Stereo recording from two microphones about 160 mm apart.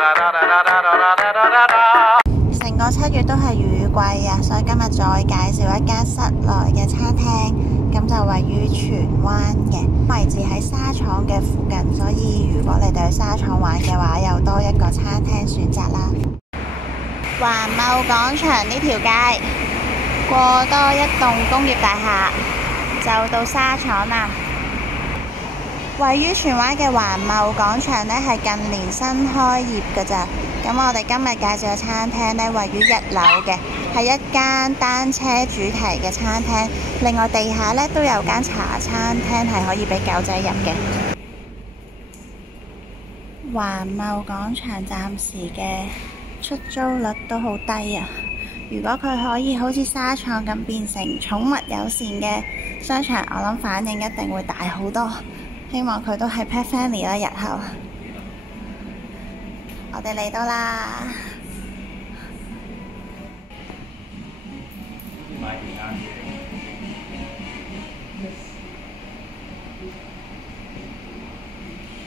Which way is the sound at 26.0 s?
15° right (ahead or behind).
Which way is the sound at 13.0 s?
10° right (ahead or behind).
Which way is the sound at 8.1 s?
10° right (ahead or behind).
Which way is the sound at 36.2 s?
15° right (ahead or behind).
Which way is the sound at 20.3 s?
25° right (ahead or behind).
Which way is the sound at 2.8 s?
10° right (ahead or behind).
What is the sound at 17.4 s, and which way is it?
Speech, 15° right (ahead or behind).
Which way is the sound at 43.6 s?
10° right (ahead or behind).